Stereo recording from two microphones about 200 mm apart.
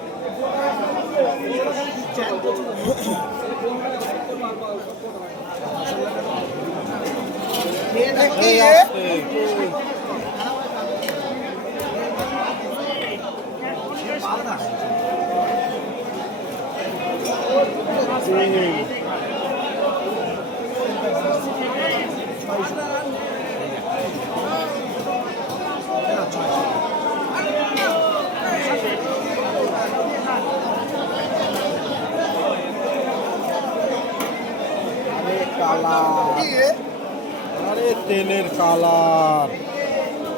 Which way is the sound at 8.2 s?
20° left (ahead or behind).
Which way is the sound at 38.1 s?
25° left (ahead or behind).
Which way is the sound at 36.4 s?
20° left (ahead or behind).